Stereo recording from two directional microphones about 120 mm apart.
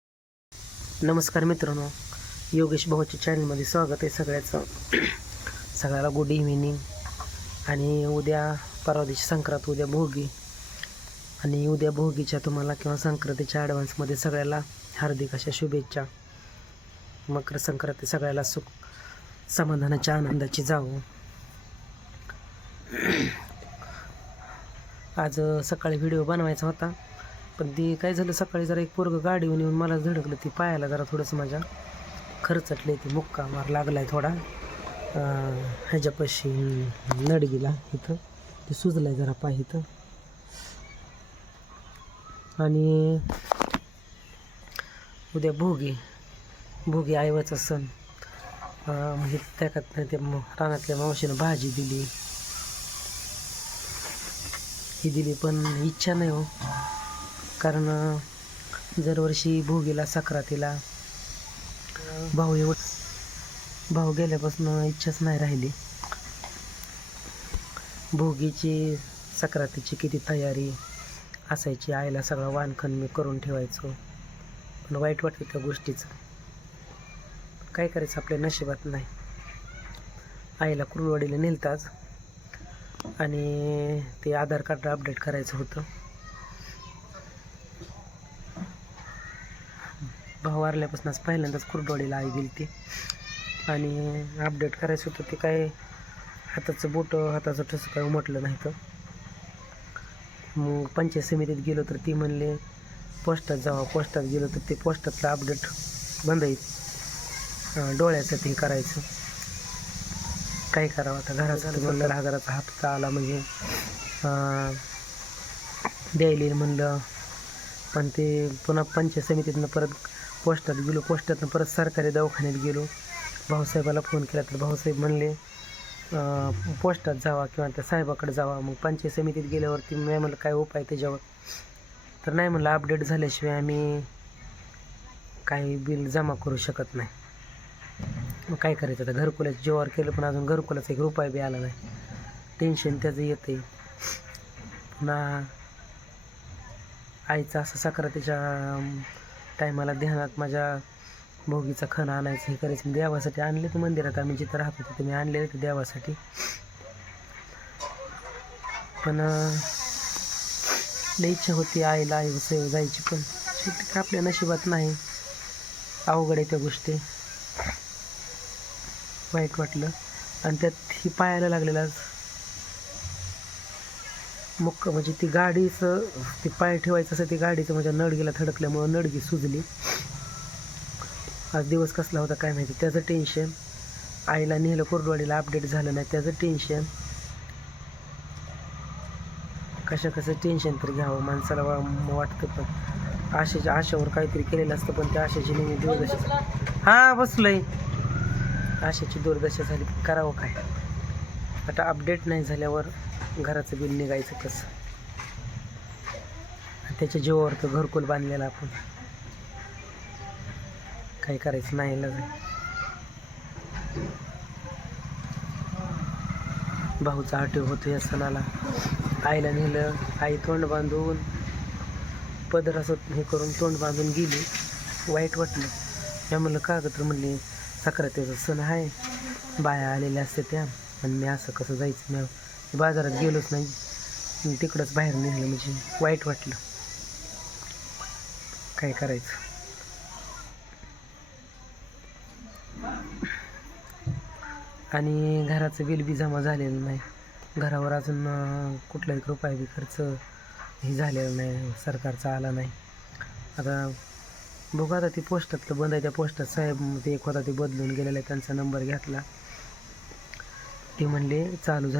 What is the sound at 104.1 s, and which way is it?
Speech, 5° left (ahead or behind).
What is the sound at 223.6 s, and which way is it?
Speech, 25° left (ahead or behind).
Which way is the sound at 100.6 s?
10° left (ahead or behind).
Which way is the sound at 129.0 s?
25° left (ahead or behind).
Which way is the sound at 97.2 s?
5° left (ahead or behind).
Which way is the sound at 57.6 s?
20° left (ahead or behind).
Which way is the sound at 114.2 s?
5° left (ahead or behind).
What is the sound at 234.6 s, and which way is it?
Speech, centre (ahead or behind).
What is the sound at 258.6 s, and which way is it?
Speech, 10° left (ahead or behind).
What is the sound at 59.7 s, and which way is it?
Speech, 20° left (ahead or behind).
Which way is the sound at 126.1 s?
10° left (ahead or behind).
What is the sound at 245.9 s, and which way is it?
Speech, 5° right (ahead or behind).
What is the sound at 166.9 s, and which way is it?
Speech, 10° right (ahead or behind).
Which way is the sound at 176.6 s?
15° right (ahead or behind).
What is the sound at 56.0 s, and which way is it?
Speech, 5° left (ahead or behind).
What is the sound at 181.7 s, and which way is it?
Speech, 5° left (ahead or behind).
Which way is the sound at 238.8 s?
Centre (ahead or behind).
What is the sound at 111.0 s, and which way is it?
Speech, centre (ahead or behind).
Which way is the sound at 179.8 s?
15° right (ahead or behind).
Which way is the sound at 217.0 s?
25° left (ahead or behind).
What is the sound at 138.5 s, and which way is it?
Speech, 10° right (ahead or behind).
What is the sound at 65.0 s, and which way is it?
Speech, centre (ahead or behind).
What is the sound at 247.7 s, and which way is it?
Speech, 15° left (ahead or behind).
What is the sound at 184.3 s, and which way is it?
Speech, 15° right (ahead or behind).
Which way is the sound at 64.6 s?
10° left (ahead or behind).